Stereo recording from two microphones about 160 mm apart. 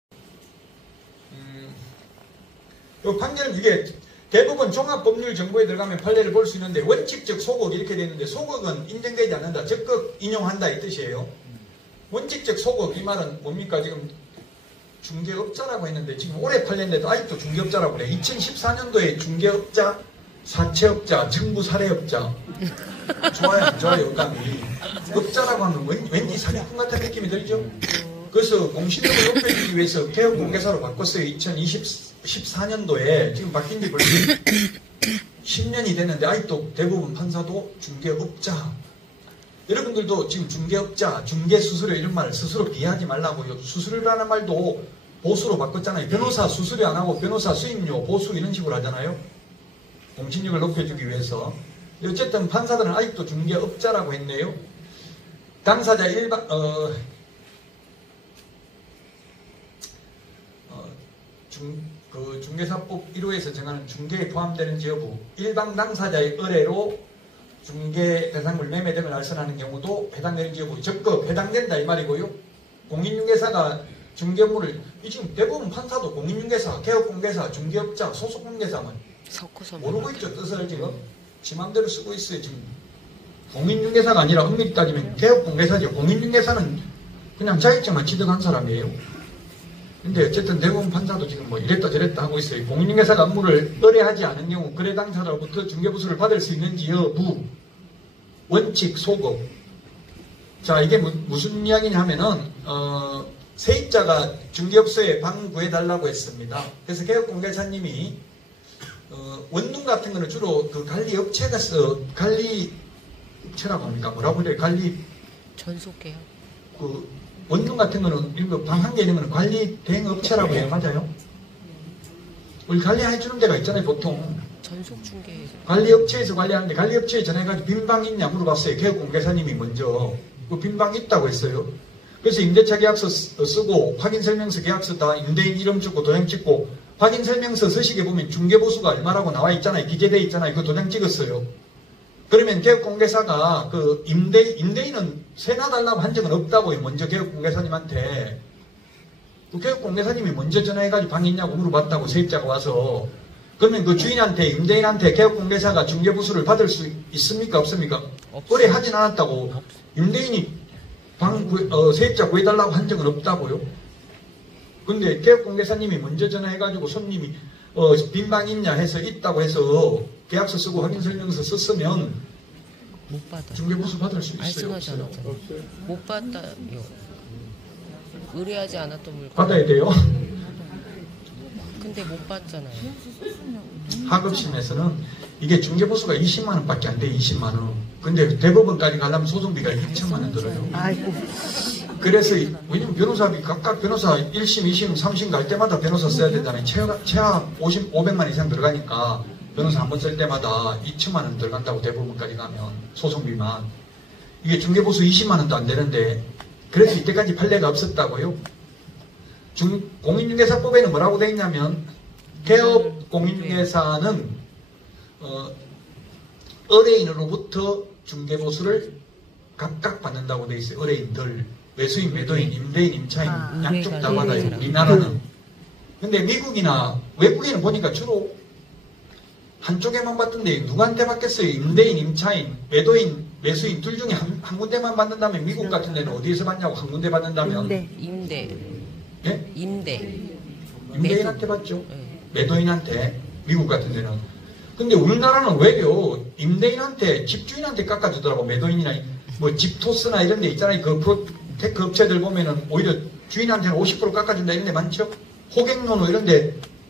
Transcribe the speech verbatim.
음, 그 판결 이게 대부분 종합법률정보에 들어가면 판례를 볼 수 있는데 원칙적 소극 이렇게 되어 있는데 소극은 인정되지 않는다. 적극 인용한다 이 뜻이에요. 원칙적 소극 이 말은 뭡니까? 지금 중개업자라고 했는데 지금 올해 판례인데도 아직도 중개업자라고 그래. 이천십사 년도에 중개업자, 사채업자, 청구 사례업자. 좋아요 안 좋아요? 업감이. 업자라고 하면 왠지 사기꾼 같은 느낌이 들죠? 그래서 공신력을 높여주기 위해서 개업공개사로 바꿨어요. 이천십사 년도에 지금 바뀐 지 벌써 십 년이 됐는데 아직도 대부분 판사도 중개업자. 여러분들도 지금 중개업자, 중개수수료 이런 말 스스로 비하하지 말라고요. 수수료라는 말도 보수로 바꿨잖아요. 변호사 수수료 안 하고 변호사 수임료, 보수 이런 식으로 하잖아요. 공신력을 높여주기 위해서. 어쨌든 판사들은 아직도 중개업자라고 했네요. 당사자 일반 어, 어, 중, 그 중개사법 일 호에서 정하는 중개에 포함되는지 여부, 일반 당사자의 의뢰로 중개 대상물 매매 등을 알선하는 경우도 해당되는지 여부, 적극 해당된다 이 말이고요. 공인중개사가 중개업무를 지금 대부분 판사도 공인중개사, 개업공개사, 중개업자, 소속공개사만 모르고 있죠. 뜻을 지금 지 맘대로 쓰고 있어요. 지금 공인중개사가 아니라 엄밀히 따지면 개업공개사죠. 공인중개사는 그냥 자격증만 취득한 사람이에요. 근데 어쨌든 대부분 판사도 지금 뭐 이랬다 저랬다 하고 있어요. 공인중개사가 업무를 의뢰하지 않은 경우 거래 당사자로부터 중개부수를 받을 수 있는지 여부, 원칙, 소극. 자, 이게 무, 무슨 이야기냐 하면은 어, 세입자가 중개업소에 방 구해달라고 했습니다. 그래서 개업공개사님이 어, 원룸 같은 거는 주로 그 관리업체가 써, 관리업체라고 합니까? 뭐라고 그래요? 관리 전속계요. 그 원룸 같은 거는 이런 방 한 개 있는 거는 관리 대행업체라고 해요. 맞아요? 우리 관리해주는 데가 있잖아요. 보통 전속중개 관리업체에서 관리하는데 관리업체에 전화해가지고 빈방 있냐 물어봤어요. 개업공개사님이 먼저 그 빈방 있다고 했어요. 그래서 임대차 계약서 쓰고 확인설명서 계약서 다 임대인 이름 찍고 도장 찍고, 확인설명서 서식에 보면 중개보수가 얼마라고 나와 있잖아요. 기재되어 있잖아요. 그 도장 찍었어요. 그러면 개업공개사가 그 임대, 임대인은 세놔달라고 한 적은 없다고요. 먼저 개업공개사님한테. 그 개업공개사님이 먼저 전화해가지고 방이 있냐고 물어봤다고, 세입자가 와서. 그러면 그 주인한테, 임대인한테 개업공개사가 중개부수를 받을 수 있습니까? 없습니까? 거래 하진 않았다고. 임대인이 방, 어, 세입자 구해달라고 한 적은 없다고요. 근데 개업공개사님이 먼저 전화해가지고 손님이 어, 빈방 있냐 해서 있다고 해서 계약서 쓰고 확인설명서 썼으면 못 받아. 중개부수 받을 수 있어요? 없어요? 없어요? 못 받아요. 의뢰하지 않았던 물건 받아야 돼요? 근데 못 받잖아요. 하급심에서는 이게 중개보수가 이십만 원밖에 안 돼. 이십만 원. 근데 대법원까지 가려면 소송비가 이천만 원 들어요. 아이고. 그래서 왜냐면 변호사비 각각 변호사 일 심, 이 심, 삼 심 갈 때마다 변호사 써야 되잖아요. 최하, 최하 오백만 이상 들어가니까 변호사 한 번 쓸 때마다 이천만 원 들어간다고, 대법원까지 가면 소송비만. 이게 중개보수 이십만 원도 안 되는데, 그래서 이때까지 판례가 없었다고요. 중, 공인중개사법에는 뭐라고 되어 있냐면, 개업 공인중개사는 어, 의뢰인으로부터 중개보수를 각각 받는다고 되어 있어요. 의뢰인들, 외수인, 매도인, 임대인, 임차인 아, 양쪽 다 받아요. 우리나라는. 근데 미국이나 외국에는 보니까 주로 한쪽에만 받던데 누구한테 받겠어요? 임대인, 임차인, 매도인, 매수인 둘 중에 한, 한 군데만 받는다면, 미국 같은 데는 어디에서 받냐고, 한 군데 받는다면? 임대. 임대. 예? 임대. 임대인한테 받죠. 네. 매도인한테, 미국 같은 데는. 근데 우리나라는 외려 임대인한테, 집주인한테 깎아주더라고. 매도인이나 뭐 집토스나 이런 데 있잖아요. 그 프로테크 업체들 보면은 오히려 주인한테는 오십 퍼센트 깎아준다 이런 데 많죠? 호갱노노 이런 데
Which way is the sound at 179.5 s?
30° left (ahead or behind).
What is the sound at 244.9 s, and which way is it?
A man's voice, 35° left (ahead or behind).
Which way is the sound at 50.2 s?
35° left (ahead or behind).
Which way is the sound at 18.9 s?
35° left (ahead or behind).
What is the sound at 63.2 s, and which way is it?
A man's voice, 30° left (ahead or behind).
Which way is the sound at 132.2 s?
30° left (ahead or behind).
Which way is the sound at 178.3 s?
5° right (ahead or behind).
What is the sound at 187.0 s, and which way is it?
A man's voice, 30° left (ahead or behind).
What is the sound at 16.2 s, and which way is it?
A man's voice, 25° left (ahead or behind).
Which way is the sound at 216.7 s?
30° left (ahead or behind).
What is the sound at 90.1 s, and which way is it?
A man's voice, 30° left (ahead or behind).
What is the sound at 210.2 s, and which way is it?
A man's voice, 30° left (ahead or behind).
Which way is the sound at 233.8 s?
35° left (ahead or behind).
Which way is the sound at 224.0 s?
35° left (ahead or behind).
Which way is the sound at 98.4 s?
30° left (ahead or behind).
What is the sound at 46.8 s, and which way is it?
A man's voice, 35° left (ahead or behind).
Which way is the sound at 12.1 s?
30° left (ahead or behind).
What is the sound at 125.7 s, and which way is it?
A man's voice, 35° left (ahead or behind).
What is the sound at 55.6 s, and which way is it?
A man's voice, 35° left (ahead or behind).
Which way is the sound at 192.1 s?
30° left (ahead or behind).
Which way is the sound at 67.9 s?
30° left (ahead or behind).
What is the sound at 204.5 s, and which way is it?
A man's voice, 30° left (ahead or behind).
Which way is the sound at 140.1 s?
35° left (ahead or behind).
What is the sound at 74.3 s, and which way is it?
A man's voice, 30° left (ahead or behind).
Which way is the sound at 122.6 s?
30° left (ahead or behind).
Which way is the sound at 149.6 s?
35° left (ahead or behind).